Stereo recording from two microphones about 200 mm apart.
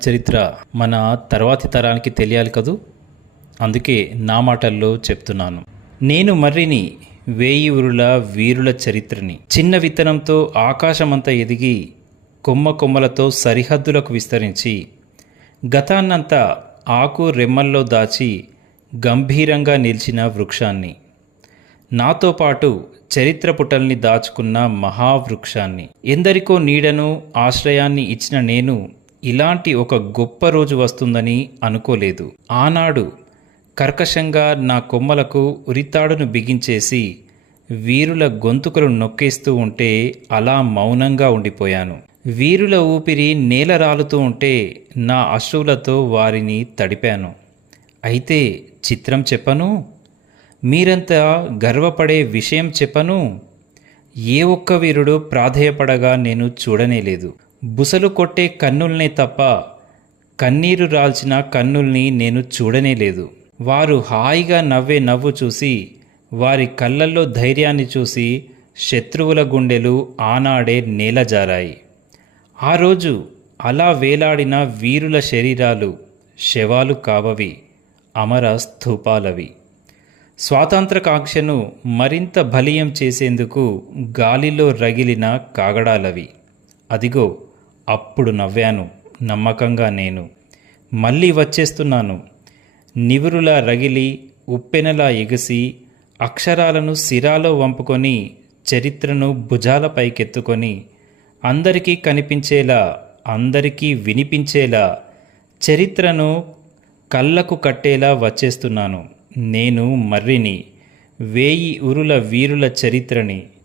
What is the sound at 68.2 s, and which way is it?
Speech, 45° right (ahead or behind).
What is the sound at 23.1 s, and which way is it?
Speech, 50° right (ahead or behind).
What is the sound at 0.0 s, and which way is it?
Speech, 45° right (ahead or behind).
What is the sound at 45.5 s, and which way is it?
A man's voice, 50° right (ahead or behind).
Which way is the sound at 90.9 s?
45° right (ahead or behind).